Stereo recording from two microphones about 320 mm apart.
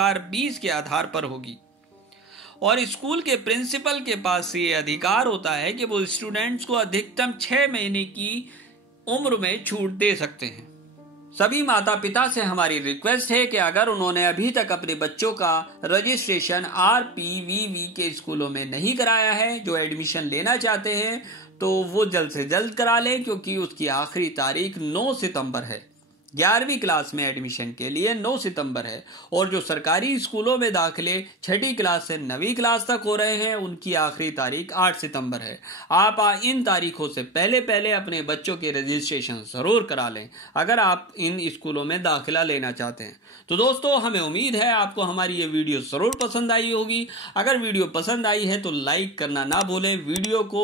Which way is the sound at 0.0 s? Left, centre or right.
Centre.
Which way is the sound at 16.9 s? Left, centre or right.
Centre.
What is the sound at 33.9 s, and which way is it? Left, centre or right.
Speech, centre.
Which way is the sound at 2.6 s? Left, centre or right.
Centre.